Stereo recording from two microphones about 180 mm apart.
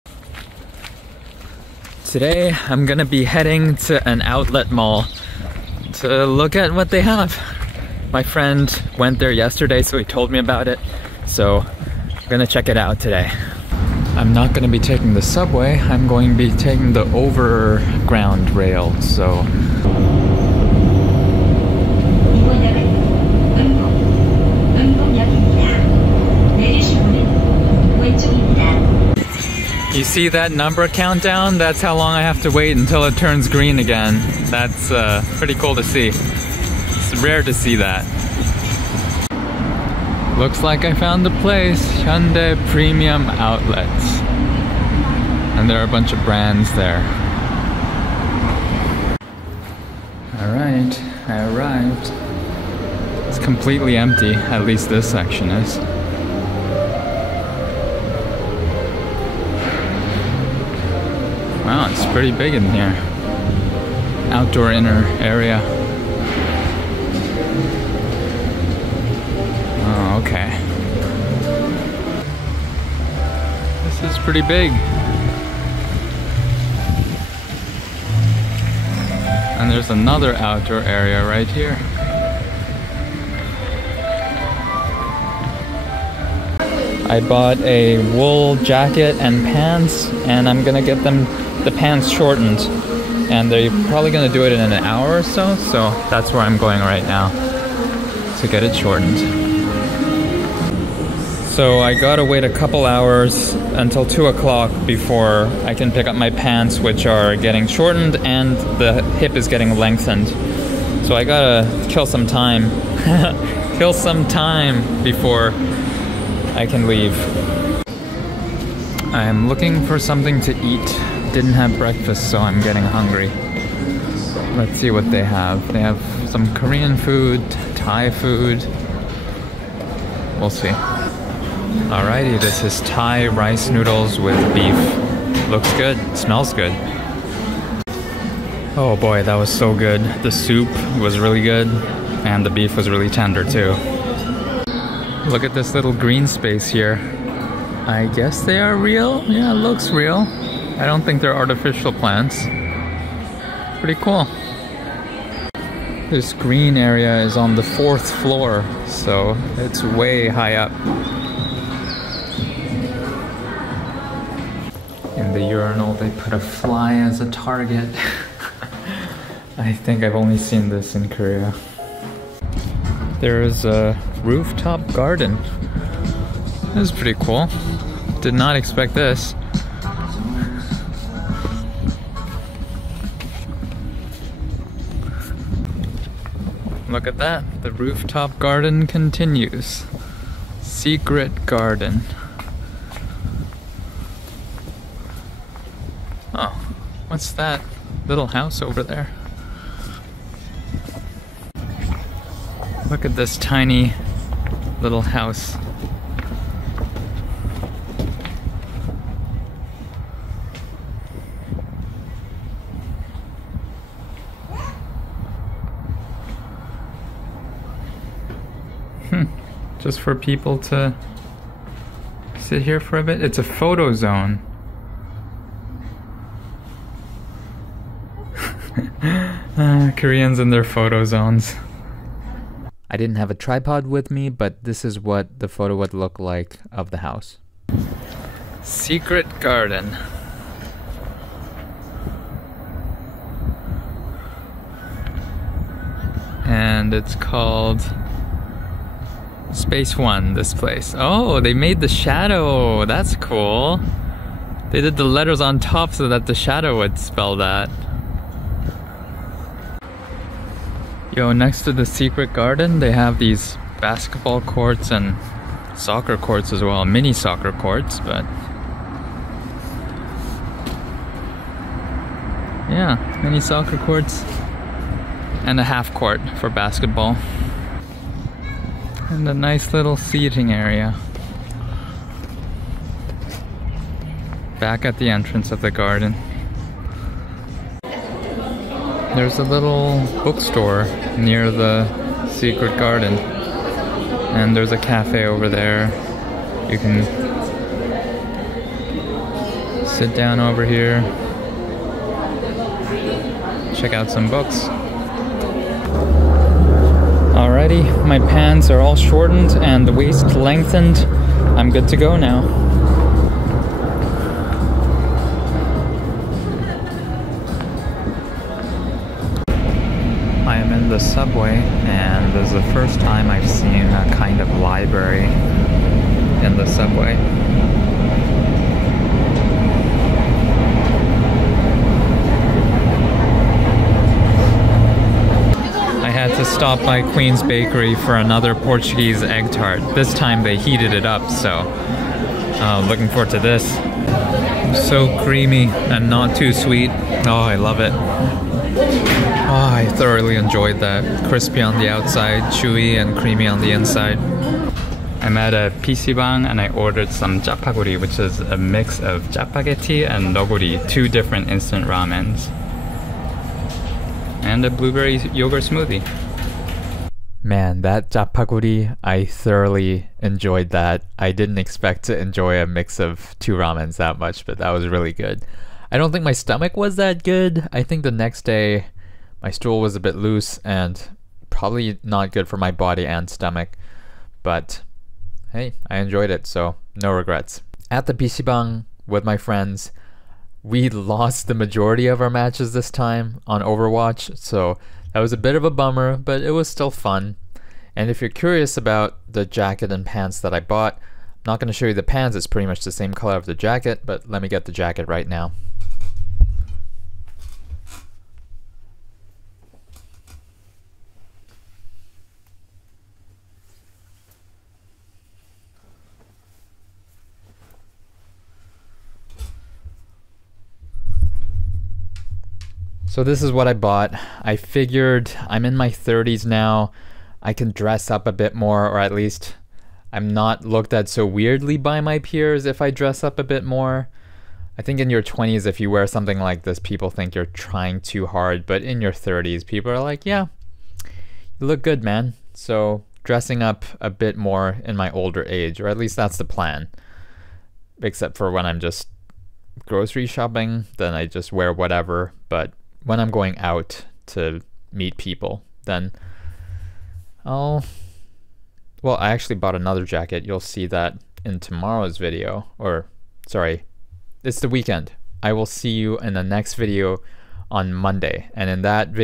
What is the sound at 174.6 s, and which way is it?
Speech, 5° right (ahead or behind).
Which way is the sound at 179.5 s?
20° right (ahead or behind).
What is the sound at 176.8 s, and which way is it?
Speech, centre (ahead or behind).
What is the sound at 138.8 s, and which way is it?
Speech, 5° left (ahead or behind).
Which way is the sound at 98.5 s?
Centre (ahead or behind).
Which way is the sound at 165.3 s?
Centre (ahead or behind).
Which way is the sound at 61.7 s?
Centre (ahead or behind).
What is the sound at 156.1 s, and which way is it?
Speech, 20° left (ahead or behind).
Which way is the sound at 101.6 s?
5° right (ahead or behind).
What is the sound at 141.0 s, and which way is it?
Speech, 5° left (ahead or behind).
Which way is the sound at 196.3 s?
5° left (ahead or behind).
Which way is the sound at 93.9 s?
5° right (ahead or behind).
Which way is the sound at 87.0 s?
5° right (ahead or behind).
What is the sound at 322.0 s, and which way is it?
Speech, 10° left (ahead or behind).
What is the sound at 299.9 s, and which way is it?
Speech, 15° left (ahead or behind).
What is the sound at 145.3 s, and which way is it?
Speech, centre (ahead or behind).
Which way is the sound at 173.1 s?
10° left (ahead or behind).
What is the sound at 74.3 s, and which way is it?
Speech, centre (ahead or behind).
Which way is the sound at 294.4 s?
10° left (ahead or behind).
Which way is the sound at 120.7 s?
15° left (ahead or behind).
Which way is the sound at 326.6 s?
10° left (ahead or behind).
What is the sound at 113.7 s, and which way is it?
Speech, centre (ahead or behind).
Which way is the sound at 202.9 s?
Centre (ahead or behind).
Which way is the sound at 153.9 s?
5° left (ahead or behind).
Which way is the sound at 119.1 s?
Centre (ahead or behind).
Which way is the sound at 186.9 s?
5° left (ahead or behind).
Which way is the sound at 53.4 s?
Centre (ahead or behind).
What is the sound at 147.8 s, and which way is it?
Speech, 20° left (ahead or behind).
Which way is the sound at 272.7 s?
10° left (ahead or behind).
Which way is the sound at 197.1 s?
5° left (ahead or behind).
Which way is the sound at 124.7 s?
15° left (ahead or behind).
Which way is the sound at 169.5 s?
5° left (ahead or behind).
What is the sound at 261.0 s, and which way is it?
Speech, 10° left (ahead or behind).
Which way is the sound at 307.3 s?
5° right (ahead or behind).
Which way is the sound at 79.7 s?
5° left (ahead or behind).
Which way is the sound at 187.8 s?
5° left (ahead or behind).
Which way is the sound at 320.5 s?
10° left (ahead or behind).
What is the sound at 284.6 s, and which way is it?
Speech, 5° left (ahead or behind).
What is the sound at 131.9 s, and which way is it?
Speech, 5° left (ahead or behind).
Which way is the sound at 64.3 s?
Centre (ahead or behind).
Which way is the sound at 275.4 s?
Centre (ahead or behind).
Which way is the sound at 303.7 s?
5° left (ahead or behind).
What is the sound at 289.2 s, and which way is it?
Speech, 10° left (ahead or behind).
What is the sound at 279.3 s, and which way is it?
Speech, 10° left (ahead or behind).